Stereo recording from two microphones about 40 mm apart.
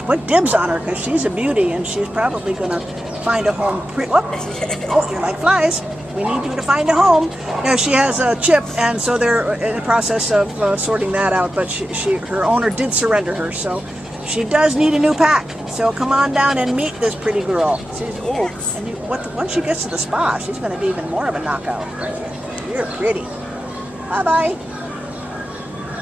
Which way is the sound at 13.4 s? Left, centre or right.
Right.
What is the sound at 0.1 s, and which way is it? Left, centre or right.
Speech, right.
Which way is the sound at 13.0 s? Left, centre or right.
Centre.